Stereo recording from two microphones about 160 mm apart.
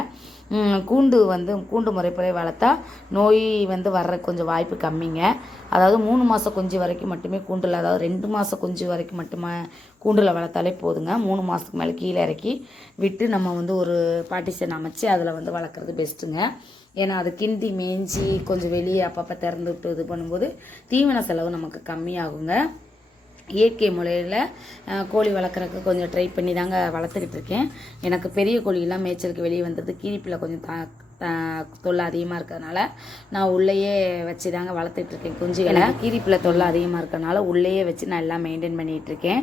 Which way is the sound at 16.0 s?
25° left (ahead or behind).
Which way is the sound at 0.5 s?
5° left (ahead or behind).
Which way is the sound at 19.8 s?
10° left (ahead or behind).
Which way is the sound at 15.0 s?
10° left (ahead or behind).